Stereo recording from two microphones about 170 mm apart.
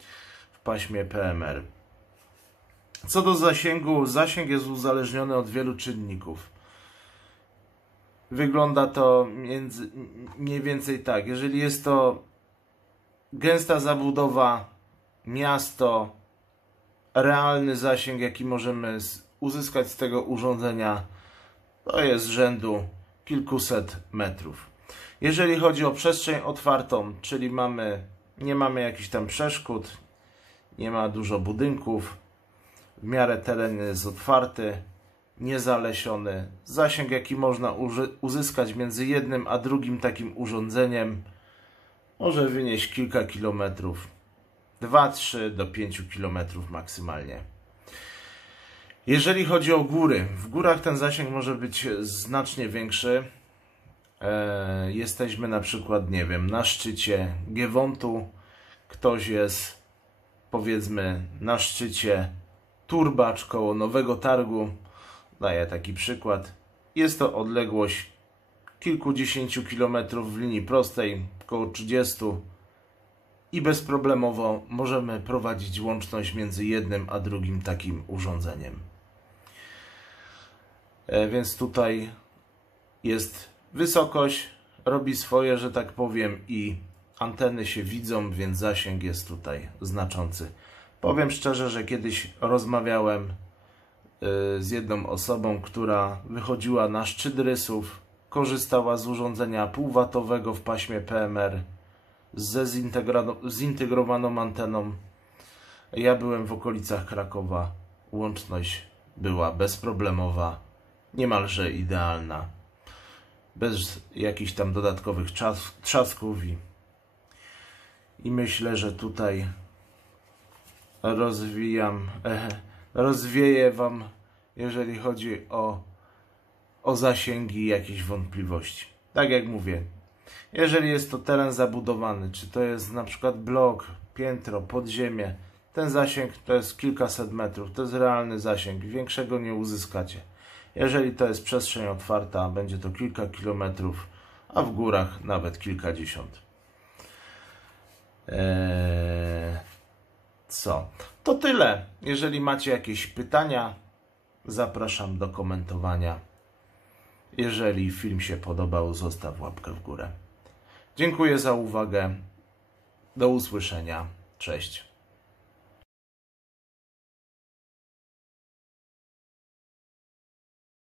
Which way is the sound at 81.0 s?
Centre (ahead or behind).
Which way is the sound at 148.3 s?
15° right (ahead or behind).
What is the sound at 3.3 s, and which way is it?
A man's voice, 5° right (ahead or behind).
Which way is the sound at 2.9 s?
Centre (ahead or behind).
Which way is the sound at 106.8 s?
Centre (ahead or behind).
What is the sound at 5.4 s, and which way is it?
Speech, centre (ahead or behind).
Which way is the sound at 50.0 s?
Centre (ahead or behind).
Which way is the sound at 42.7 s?
Centre (ahead or behind).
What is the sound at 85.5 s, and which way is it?
Speech, centre (ahead or behind).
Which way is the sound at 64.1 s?
Centre (ahead or behind).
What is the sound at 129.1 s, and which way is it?
Speech, centre (ahead or behind).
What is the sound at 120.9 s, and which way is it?
A man's voice, 5° right (ahead or behind).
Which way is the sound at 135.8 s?
15° right (ahead or behind).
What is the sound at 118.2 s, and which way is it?
A man's voice, 15° right (ahead or behind).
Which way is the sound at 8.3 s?
Centre (ahead or behind).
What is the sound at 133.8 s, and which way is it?
Speech, 15° right (ahead or behind).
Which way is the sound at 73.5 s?
Centre (ahead or behind).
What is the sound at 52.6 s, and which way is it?
Speech, 5° right (ahead or behind).